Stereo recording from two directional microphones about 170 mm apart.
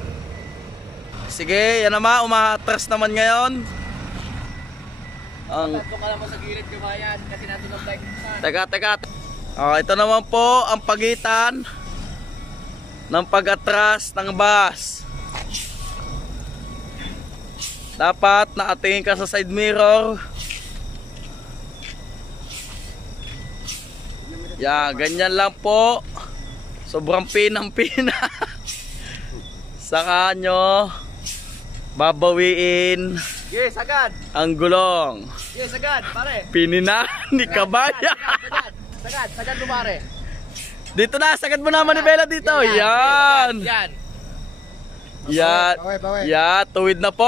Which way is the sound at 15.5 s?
45° right (ahead or behind).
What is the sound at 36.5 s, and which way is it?
A man's voice, 5° right (ahead or behind).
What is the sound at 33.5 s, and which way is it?
Speech, 20° right (ahead or behind).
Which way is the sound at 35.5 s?
25° right (ahead or behind).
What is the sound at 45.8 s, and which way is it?
Speech, 25° left (ahead or behind).